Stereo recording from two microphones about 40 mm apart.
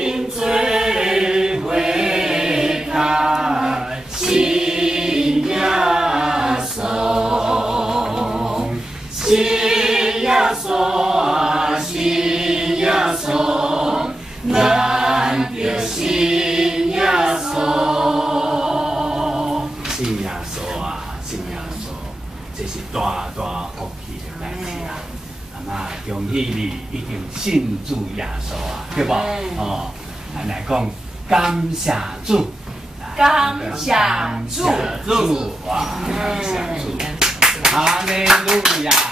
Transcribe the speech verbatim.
最会开新亚颂，新亚颂啊，新亚颂，咱着新亚颂，新亚颂啊，新亚颂，这是大大福气的代志啊！阿妈恭喜你已经信主耶稣啊，对不？哦，来讲感谢主，感谢主，主哇，感谢主，哈利路亚。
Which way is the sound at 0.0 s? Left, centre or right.
Centre.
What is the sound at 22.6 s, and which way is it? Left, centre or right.
A woman's voice, centre.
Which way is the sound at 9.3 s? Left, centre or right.
Centre.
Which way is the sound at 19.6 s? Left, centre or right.
Centre.